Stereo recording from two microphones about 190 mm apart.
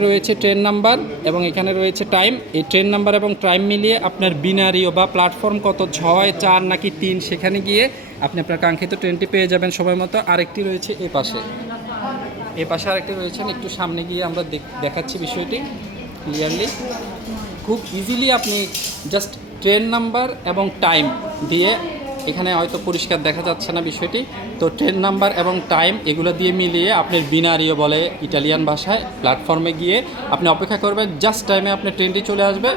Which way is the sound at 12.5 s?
10° right (ahead or behind).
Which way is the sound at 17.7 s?
25° right (ahead or behind).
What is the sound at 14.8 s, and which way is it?
A man's voice, 30° right (ahead or behind).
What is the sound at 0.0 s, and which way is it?
A man's voice, 30° right (ahead or behind).